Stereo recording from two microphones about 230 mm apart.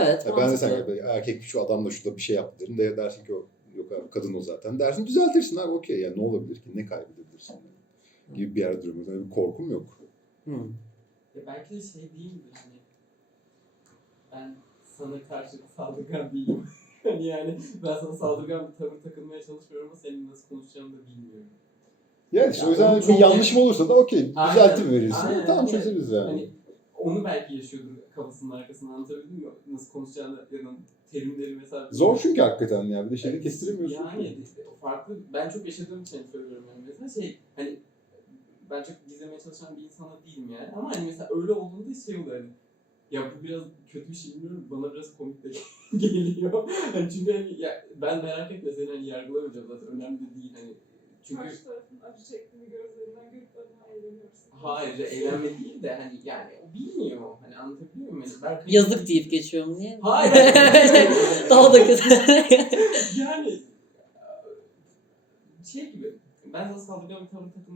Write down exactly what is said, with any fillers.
Evet. Ya ben de sen gibi erkek şu adam da şurada bir şey yaptı derim de dersin ki o yok abi kadın o zaten. Dersin düzeltirsin abi okey yani ne olabilir ki ne kaybedebilirsin yani. Gibi bir yerde duruyorum. Yani bir korkum yok. Hmm. Ya belki de şey değil mi hani ben sana karşı saldırgan değilim. Hani yani ben sana saldırgan bir tavır takılmaya çalışmıyorum ama senin nasıl konuşacağımı da bilmiyorum. Yani işte yani o yüzden bir yanlışım yani, olursa da okey düzeltim verirsin. Aynen, tamam yani, çözeriz yani. Hani onu belki yaşıyordur kafasının arkasında anlatabildim mi? Nasıl konuşacağını ya da terimleri mesela. Zor çünkü hakikaten ya bir de şeyini evet, kestiremiyorsun. Yani farklı ben çok yaşadığım için söylüyorum yani mesela şey hani ben çok gizlemeye çalışan bir insana değilim yani ama hani mesela öyle olduğunda şey oluyor hani ya bu biraz kötü bir şey bilmiyorum bana biraz komik de geliyor. Hani çünkü hani ya ben merak etme seni hani yargılamayacağım zaten önemli de değil hani çünkü karşı tarafın acı çektiğini gözlerinden görüp adına eğleniyorsun. Hayır eğlenme değil de hani yani o bilmiyor hani anlatabiliyor muyum? Ben yazık deyip geçiyorum niye? Hayır. Daha da kötü. Yani şey gibi ben sana saldırgan bir tavır takım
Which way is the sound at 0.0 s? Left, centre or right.
Left.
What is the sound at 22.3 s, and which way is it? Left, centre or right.
Speech, left.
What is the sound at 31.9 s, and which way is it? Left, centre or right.
Speech, left.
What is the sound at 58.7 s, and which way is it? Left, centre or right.
A man's voice, left.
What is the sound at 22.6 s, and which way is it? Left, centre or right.
Speech, left.